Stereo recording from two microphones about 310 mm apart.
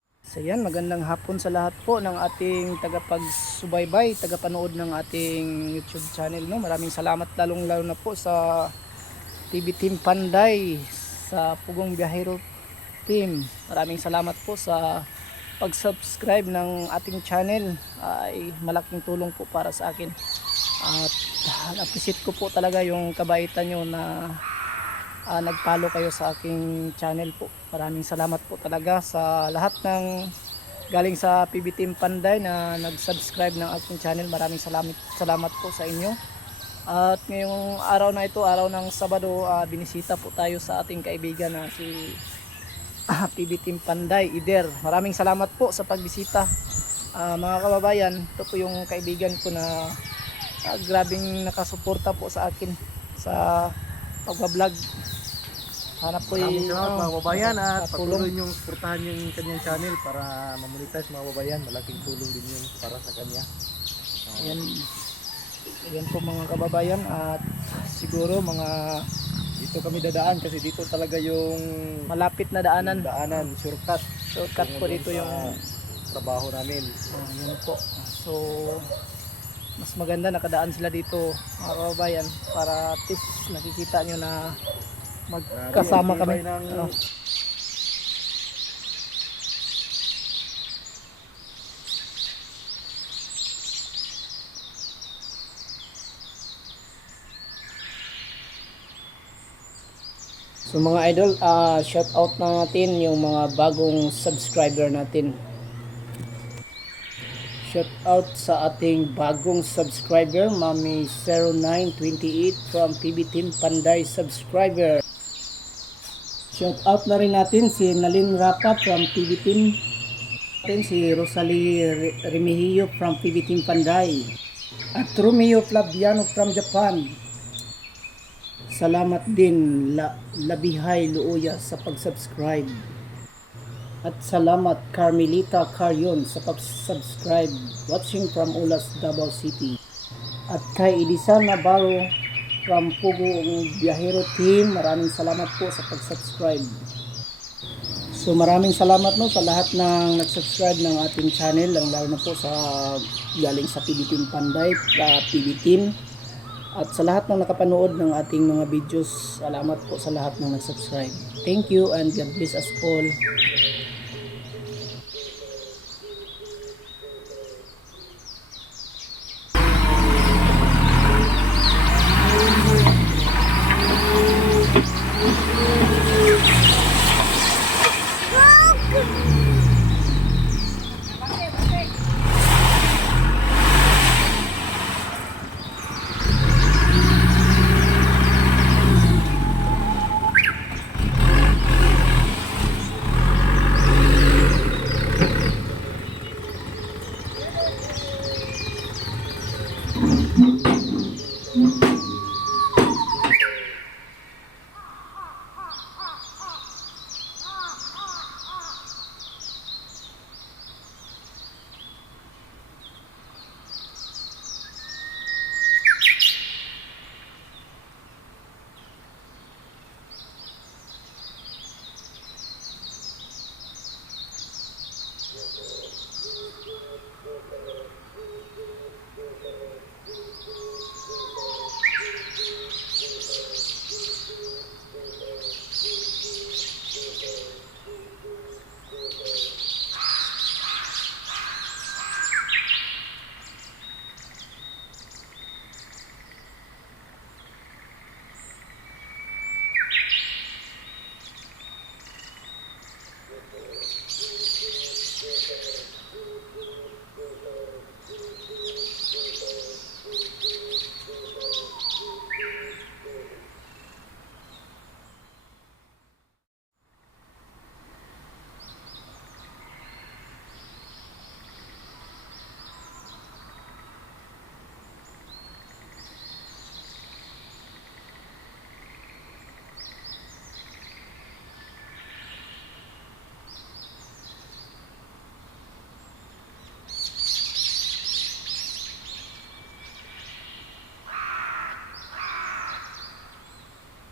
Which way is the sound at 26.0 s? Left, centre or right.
Centre.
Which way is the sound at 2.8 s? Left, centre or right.
Centre.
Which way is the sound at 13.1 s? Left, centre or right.
Centre.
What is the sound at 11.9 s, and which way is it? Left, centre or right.
Speech, left.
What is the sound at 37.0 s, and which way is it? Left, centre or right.
Speech, centre.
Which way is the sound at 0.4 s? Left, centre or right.
Centre.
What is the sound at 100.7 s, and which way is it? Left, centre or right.
Speech, centre.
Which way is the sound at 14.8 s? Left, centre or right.
Centre.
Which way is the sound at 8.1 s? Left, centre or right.
Left.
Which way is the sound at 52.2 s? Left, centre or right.
Centre.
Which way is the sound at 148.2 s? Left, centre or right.
Centre.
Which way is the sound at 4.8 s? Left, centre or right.
Centre.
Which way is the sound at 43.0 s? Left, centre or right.
Left.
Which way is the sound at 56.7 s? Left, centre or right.
Centre.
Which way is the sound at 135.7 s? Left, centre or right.
Centre.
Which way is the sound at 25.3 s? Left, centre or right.
Centre.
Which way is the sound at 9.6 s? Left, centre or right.
Centre.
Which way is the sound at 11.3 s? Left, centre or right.
Centre.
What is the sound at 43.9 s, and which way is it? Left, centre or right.
Speech, centre.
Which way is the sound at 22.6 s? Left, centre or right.
Centre.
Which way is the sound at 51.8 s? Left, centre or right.
Centre.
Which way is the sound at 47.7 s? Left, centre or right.
Centre.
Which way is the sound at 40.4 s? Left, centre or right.
Centre.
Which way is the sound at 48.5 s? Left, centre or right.
Left.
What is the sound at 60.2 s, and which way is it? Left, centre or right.
Speech, centre.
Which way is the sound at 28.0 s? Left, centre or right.
Centre.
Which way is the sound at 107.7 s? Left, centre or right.
Centre.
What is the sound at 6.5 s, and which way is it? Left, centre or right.
Speech, centre.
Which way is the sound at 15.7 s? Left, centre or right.
Centre.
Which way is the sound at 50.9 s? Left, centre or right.
Centre.